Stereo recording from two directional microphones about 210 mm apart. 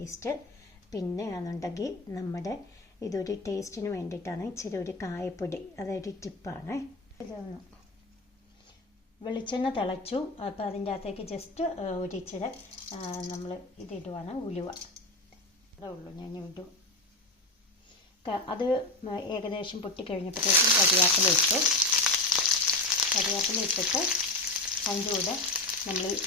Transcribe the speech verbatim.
Taste. പിന്നെ ആണെന്നുണ്ടെങ്കിൽ നമ്മുടെ ഇതൊരു ടേസ്റ്റിന് വേണ്ടിയിട്ടാണ് ഇച്ചിരി ഒരു കായപ്പൊടി, അതൊരു ടിപ്പാണ്. ഇതൊന്ന് വെളിച്ചെണ്ണ തിളച്ചു, അപ്പോൾ അതിൻ്റെ അകത്തേക്ക് ജസ്റ്റ് ഒരു ഇച്ചിരി നമ്മൾ ഇതിടുവാണ്, ഉലുവ. അതേ ഉള്ളൂ ഞാൻ ഇടും. അത് ഏകദേശം പൊട്ടിക്കഴിഞ്ഞപ്പോഴത്തേക്കും കരിവേപ്പില ഇട്ട് കരിവേപ്പില ഇട്ടിട്ട് അതിൻ്റെ കൂടെ നമ്മൾ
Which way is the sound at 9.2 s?
20° left (ahead or behind).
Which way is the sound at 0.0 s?
15° left (ahead or behind).